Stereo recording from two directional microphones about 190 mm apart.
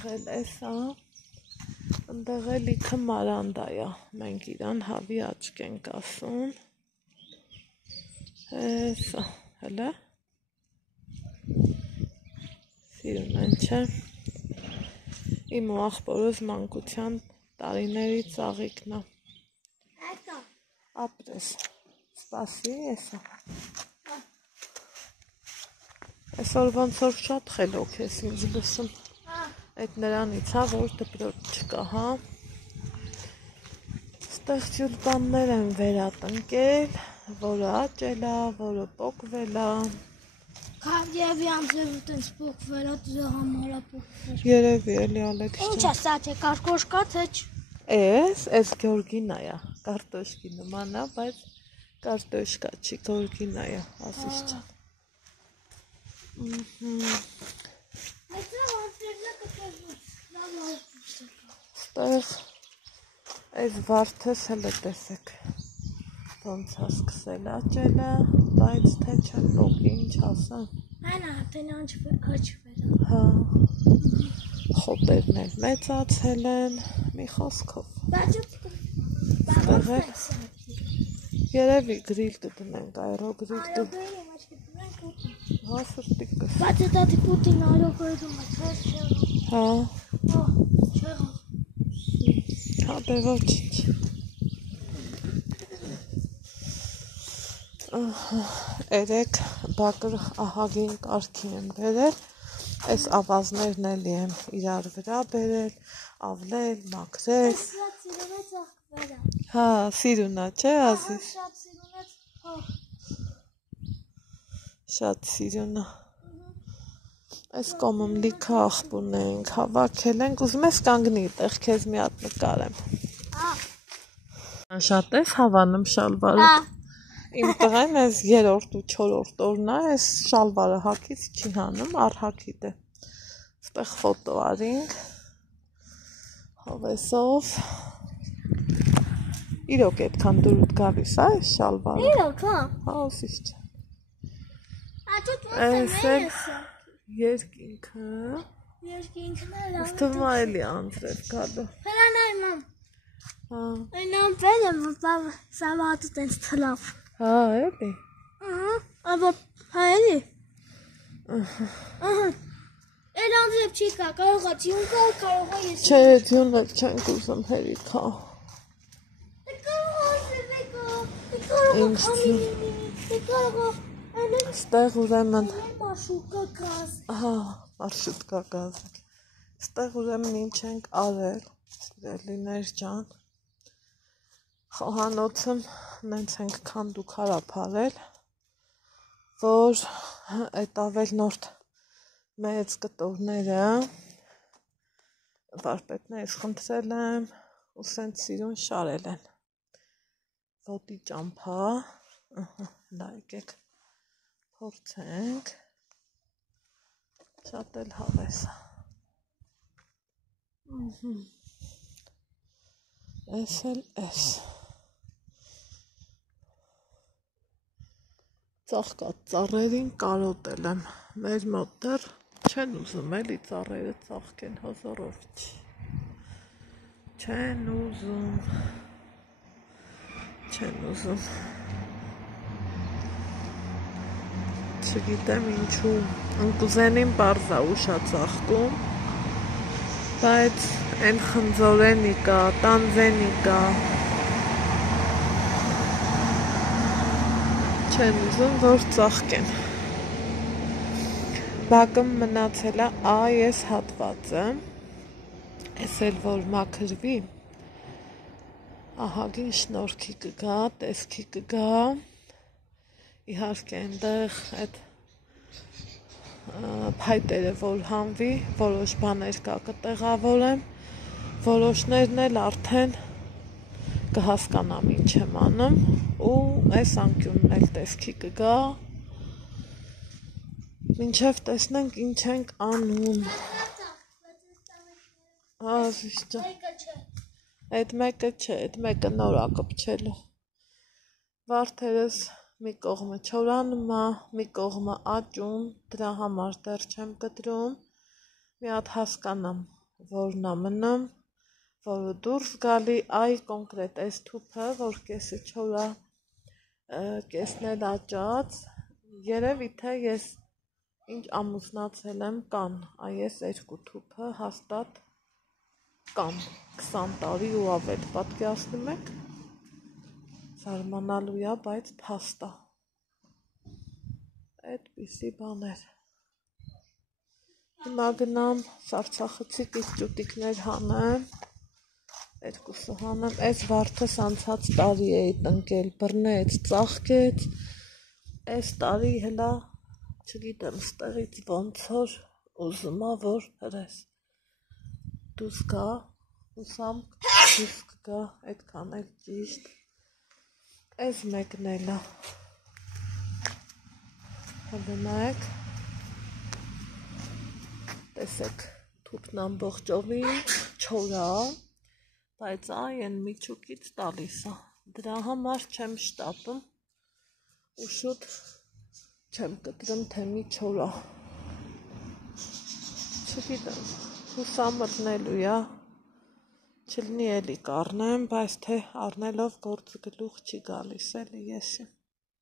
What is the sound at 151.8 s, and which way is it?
Child singing, 50° left (ahead or behind).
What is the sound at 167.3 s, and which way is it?
A child's voice, 20° left (ahead or behind).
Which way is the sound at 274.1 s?
10° left (ahead or behind).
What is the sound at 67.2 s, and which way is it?
Speech, 5° left (ahead or behind).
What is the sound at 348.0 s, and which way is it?
Speech, 15° left (ahead or behind).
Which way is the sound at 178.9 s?
10° left (ahead or behind).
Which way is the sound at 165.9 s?
25° left (ahead or behind).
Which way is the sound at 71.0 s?
55° right (ahead or behind).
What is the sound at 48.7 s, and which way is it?
Speech, 5° left (ahead or behind).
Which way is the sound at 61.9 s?
20° left (ahead or behind).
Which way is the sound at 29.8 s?
10° left (ahead or behind).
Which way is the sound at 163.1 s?
65° left (ahead or behind).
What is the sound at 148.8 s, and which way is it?
Child singing, 40° left (ahead or behind).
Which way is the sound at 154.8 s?
5° left (ahead or behind).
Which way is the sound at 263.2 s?
10° left (ahead or behind).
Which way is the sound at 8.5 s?
10° right (ahead or behind).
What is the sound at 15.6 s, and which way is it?
Speech, 5° left (ahead or behind).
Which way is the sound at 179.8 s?
15° left (ahead or behind).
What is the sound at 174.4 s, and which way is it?
Speech, 15° left (ahead or behind).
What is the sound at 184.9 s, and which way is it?
Speech, 5° left (ahead or behind).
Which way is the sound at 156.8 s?
10° left (ahead or behind).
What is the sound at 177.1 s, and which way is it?
Speech, centre (ahead or behind).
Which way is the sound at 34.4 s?
15° left (ahead or behind).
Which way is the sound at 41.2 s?
45° left (ahead or behind).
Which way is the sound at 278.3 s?
Centre (ahead or behind).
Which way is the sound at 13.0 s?
5° right (ahead or behind).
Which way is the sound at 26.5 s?
15° left (ahead or behind).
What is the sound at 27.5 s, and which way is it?
Speech, 5° left (ahead or behind).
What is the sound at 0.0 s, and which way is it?
Speech, 10° left (ahead or behind).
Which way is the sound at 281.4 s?
5° left (ahead or behind).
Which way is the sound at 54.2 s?
60° left (ahead or behind).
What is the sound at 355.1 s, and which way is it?
Speech, 10° left (ahead or behind).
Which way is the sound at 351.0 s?
15° left (ahead or behind).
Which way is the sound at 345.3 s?
15° left (ahead or behind).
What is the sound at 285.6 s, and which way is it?
Speech, 15° left (ahead or behind).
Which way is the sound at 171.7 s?
30° left (ahead or behind).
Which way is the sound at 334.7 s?
15° left (ahead or behind).